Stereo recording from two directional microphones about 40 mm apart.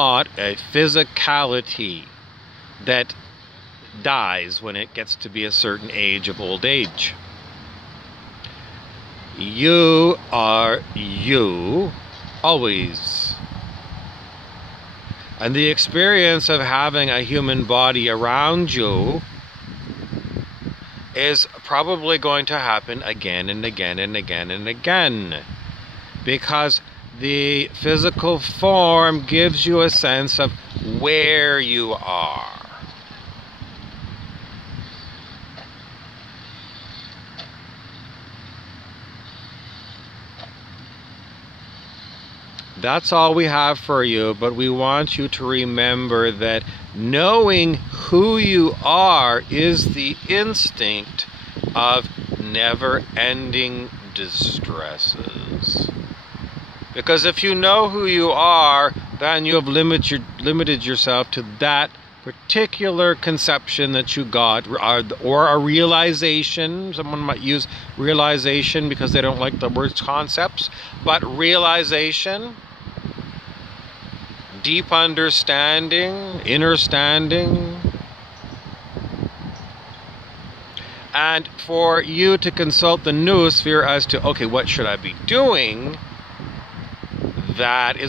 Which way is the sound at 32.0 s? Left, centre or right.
Centre.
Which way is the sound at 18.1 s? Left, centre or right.
Centre.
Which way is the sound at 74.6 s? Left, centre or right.
Centre.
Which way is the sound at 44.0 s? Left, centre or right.
Centre.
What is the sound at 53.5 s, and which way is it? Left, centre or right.
Speech, right.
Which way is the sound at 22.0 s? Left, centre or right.
Right.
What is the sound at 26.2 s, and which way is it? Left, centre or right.
Speech, right.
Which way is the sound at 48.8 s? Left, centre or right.
Centre.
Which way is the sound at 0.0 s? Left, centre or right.
Right.